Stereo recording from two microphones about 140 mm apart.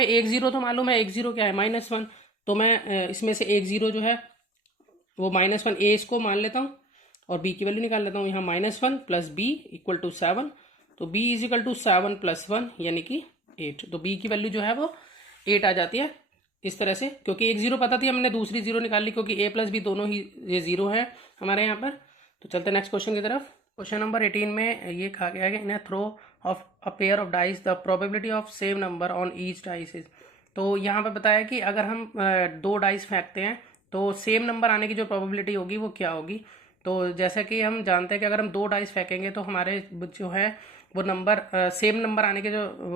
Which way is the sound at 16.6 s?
55° left (ahead or behind).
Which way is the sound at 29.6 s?
40° left (ahead or behind).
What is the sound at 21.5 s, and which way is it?
Speech, 45° left (ahead or behind).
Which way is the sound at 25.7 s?
35° left (ahead or behind).